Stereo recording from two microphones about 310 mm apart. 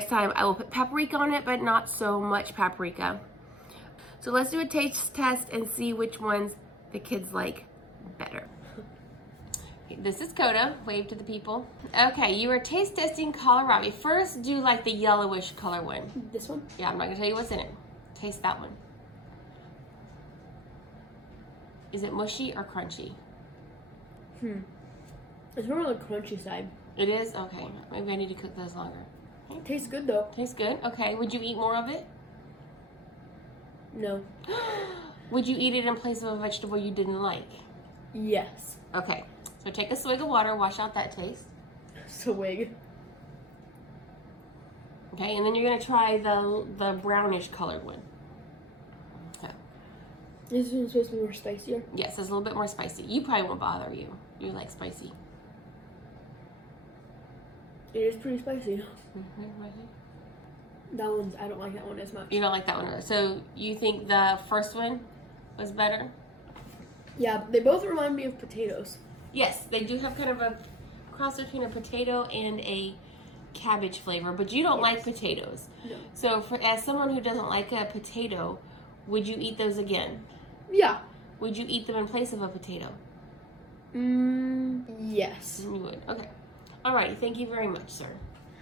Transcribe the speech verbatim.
Next time I will put paprika on it, but not so much paprika. So let's do a taste test and see which ones the kids like better. This is Coda. Wave to the people. Okay, you are taste testing kohlrabi. First, do like the yellowish color one. This one? Yeah, I'm not gonna tell you what's in it. Taste that one. Is it mushy or crunchy? Hmm. It's more on the crunchy side. It is? Okay. Maybe I need to cook those longer. Okay. Tastes good though. Tastes good? Okay. Would you eat more of it? No. Would you eat it in place of a vegetable you didn't like? Yes. Okay. So take a swig of water, wash out that taste. Swig. Okay, and then you're gonna try the the brownish colored one. Okay. This one's supposed to be more spicier? Yes, it's a little bit more spicy. You probably won't bother you. You like spicy. It is pretty spicy. Mm-hmm, right. That one's, I don't like that one as much. You don't like that one. So you think the first one was better? Yeah, they both remind me of potatoes. Yes, they do have kind of a cross between a potato and a cabbage flavor, but you don't yes. like potatoes. No. So for, as someone who doesn't like a potato, would you eat those again? Yeah. Would you eat them in place of a potato? Mm, yes. You would. Okay. All right. Thank you very much, sir.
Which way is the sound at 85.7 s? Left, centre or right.
Centre.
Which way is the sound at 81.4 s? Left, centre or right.
Centre.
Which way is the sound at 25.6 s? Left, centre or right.
Centre.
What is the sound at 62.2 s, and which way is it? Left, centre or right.
A woman's voice, centre.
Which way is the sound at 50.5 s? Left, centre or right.
Centre.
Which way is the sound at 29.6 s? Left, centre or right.
Centre.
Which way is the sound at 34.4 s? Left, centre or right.
Centre.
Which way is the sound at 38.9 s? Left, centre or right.
Centre.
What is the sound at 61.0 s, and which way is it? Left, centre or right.
A woman's voice, centre.